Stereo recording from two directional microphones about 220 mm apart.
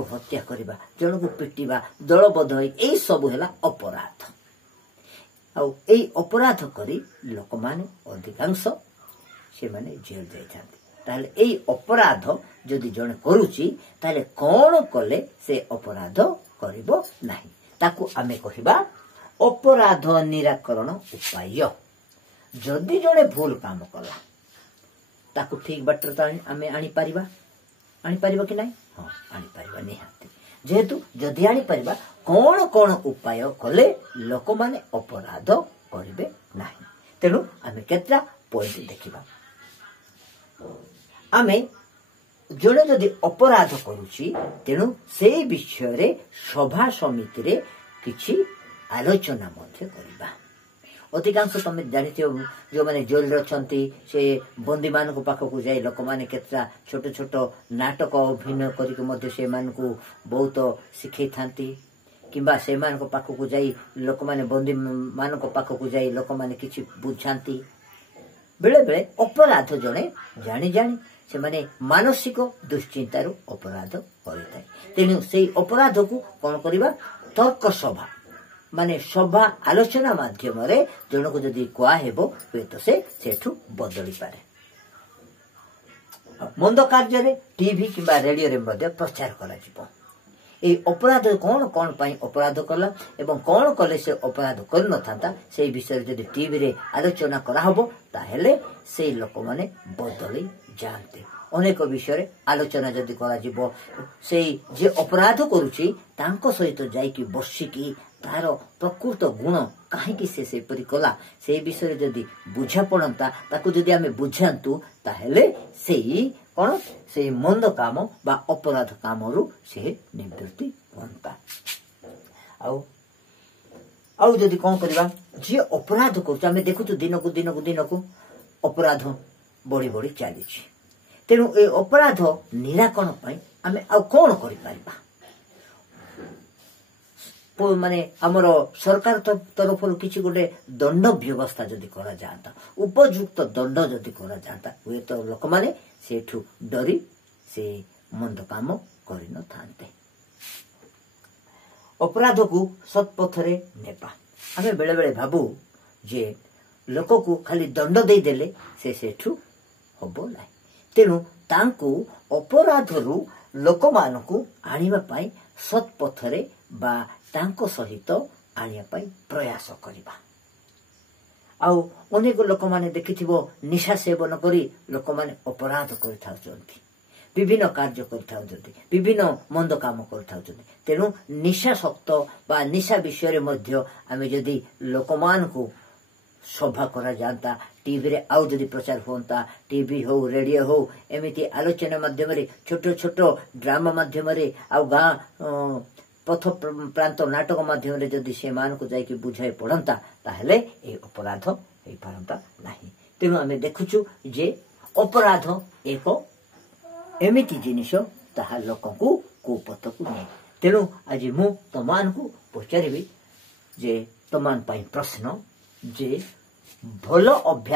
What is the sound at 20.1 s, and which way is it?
Speech, 35° left (ahead or behind).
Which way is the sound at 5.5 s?
25° left (ahead or behind).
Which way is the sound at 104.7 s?
25° left (ahead or behind).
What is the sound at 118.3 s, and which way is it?
Speech, 25° left (ahead or behind).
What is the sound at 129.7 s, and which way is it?
Speech, 25° left (ahead or behind).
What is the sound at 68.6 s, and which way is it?
Speech, 25° left (ahead or behind).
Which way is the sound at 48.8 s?
25° left (ahead or behind).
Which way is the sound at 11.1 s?
25° left (ahead or behind).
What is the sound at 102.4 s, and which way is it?
Speech, 25° left (ahead or behind).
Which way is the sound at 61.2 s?
25° left (ahead or behind).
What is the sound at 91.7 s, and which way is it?
Speech, 25° left (ahead or behind).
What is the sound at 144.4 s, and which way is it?
Speech, 25° left (ahead or behind).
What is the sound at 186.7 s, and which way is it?
Speech, 25° left (ahead or behind).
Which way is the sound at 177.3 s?
25° left (ahead or behind).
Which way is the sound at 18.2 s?
10° left (ahead or behind).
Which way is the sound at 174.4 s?
25° left (ahead or behind).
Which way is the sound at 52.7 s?
20° left (ahead or behind).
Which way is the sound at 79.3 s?
25° left (ahead or behind).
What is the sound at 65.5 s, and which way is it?
Speech, 25° left (ahead or behind).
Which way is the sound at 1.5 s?
25° left (ahead or behind).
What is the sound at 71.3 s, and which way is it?
Speech, 25° left (ahead or behind).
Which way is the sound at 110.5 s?
25° left (ahead or behind).